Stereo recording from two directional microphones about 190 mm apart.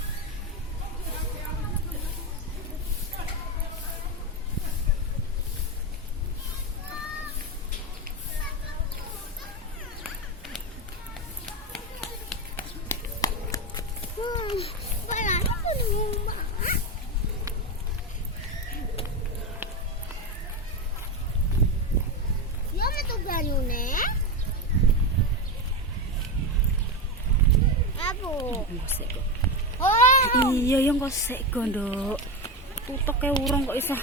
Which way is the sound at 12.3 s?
10° left (ahead or behind).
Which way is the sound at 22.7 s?
55° left (ahead or behind).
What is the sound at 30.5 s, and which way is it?
Speech, 15° left (ahead or behind).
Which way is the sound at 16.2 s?
45° left (ahead or behind).